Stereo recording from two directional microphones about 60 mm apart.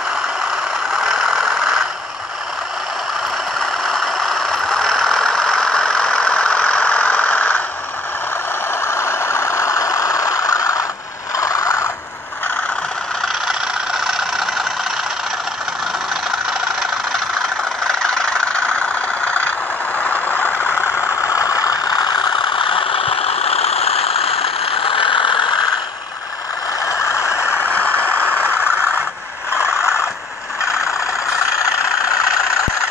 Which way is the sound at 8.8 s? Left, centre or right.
Left.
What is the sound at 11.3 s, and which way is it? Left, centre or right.
Mechanisms, left.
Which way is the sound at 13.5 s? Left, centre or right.
Centre.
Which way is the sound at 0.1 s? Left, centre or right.
Centre.